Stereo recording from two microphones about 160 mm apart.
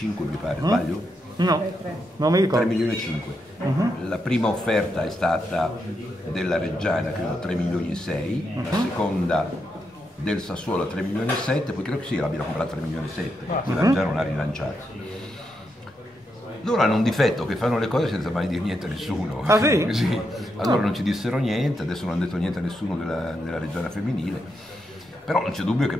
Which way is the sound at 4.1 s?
5° left (ahead or behind).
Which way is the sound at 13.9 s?
Centre (ahead or behind).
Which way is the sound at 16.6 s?
Centre (ahead or behind).